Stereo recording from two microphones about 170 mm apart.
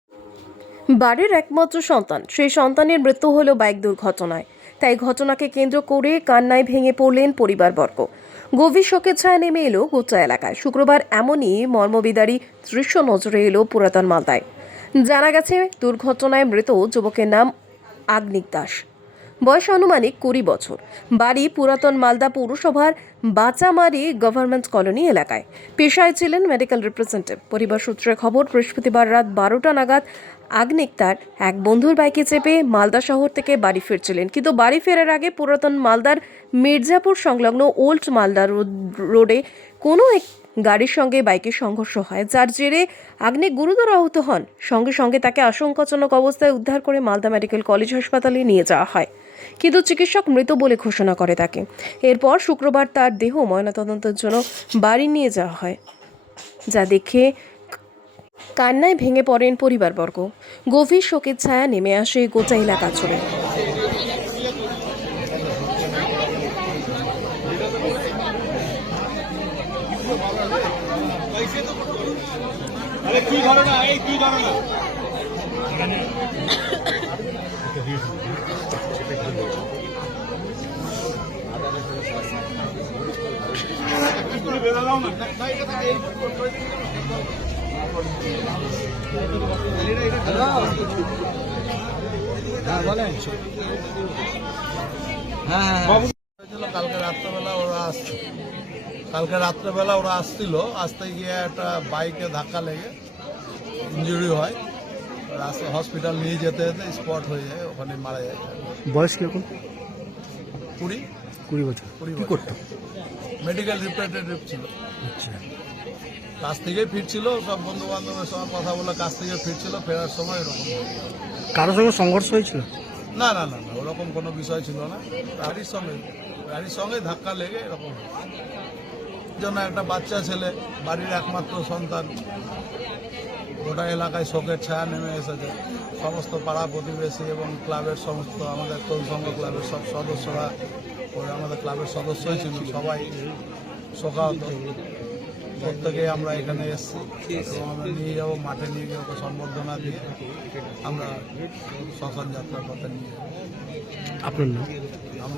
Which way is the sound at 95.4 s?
35° right (ahead or behind).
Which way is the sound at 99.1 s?
Centre (ahead or behind).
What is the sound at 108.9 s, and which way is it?
Speech, 15° right (ahead or behind).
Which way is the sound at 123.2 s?
Centre (ahead or behind).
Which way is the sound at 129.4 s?
Centre (ahead or behind).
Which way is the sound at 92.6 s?
20° right (ahead or behind).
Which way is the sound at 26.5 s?
15° left (ahead or behind).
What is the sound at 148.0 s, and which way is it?
A man's voice, centre (ahead or behind).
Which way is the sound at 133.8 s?
Centre (ahead or behind).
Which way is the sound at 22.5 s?
15° left (ahead or behind).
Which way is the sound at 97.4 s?
5° right (ahead or behind).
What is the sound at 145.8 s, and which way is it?
A man's voice, centre (ahead or behind).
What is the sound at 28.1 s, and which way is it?
A woman's voice, 10° left (ahead or behind).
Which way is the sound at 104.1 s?
Centre (ahead or behind).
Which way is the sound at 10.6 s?
5° left (ahead or behind).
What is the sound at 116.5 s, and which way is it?
A man's voice, centre (ahead or behind).